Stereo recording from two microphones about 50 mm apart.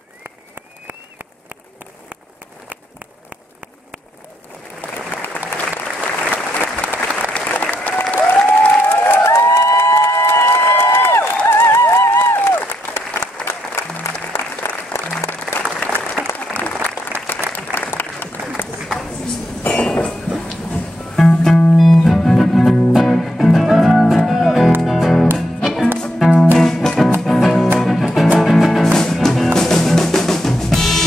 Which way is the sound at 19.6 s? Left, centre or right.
Left.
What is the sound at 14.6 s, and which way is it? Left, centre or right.
Applause, left.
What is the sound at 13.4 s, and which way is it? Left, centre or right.
Applause, left.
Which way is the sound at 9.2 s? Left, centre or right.
Left.